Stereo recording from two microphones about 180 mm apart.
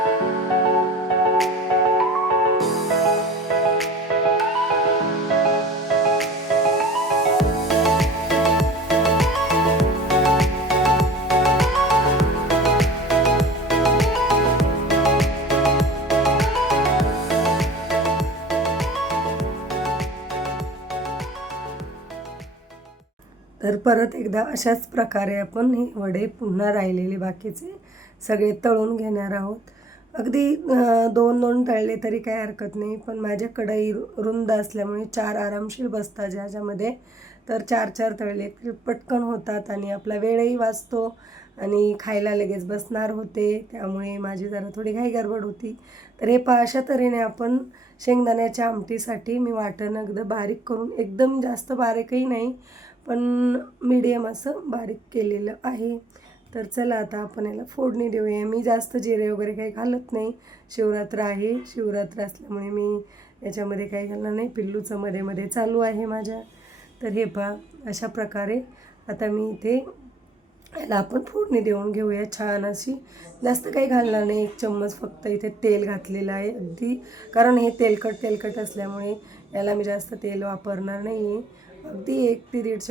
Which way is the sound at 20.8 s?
Centre (ahead or behind).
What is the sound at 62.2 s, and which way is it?
Speech, 20° right (ahead or behind).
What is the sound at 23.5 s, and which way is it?
Speech, 20° right (ahead or behind).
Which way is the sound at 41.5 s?
20° right (ahead or behind).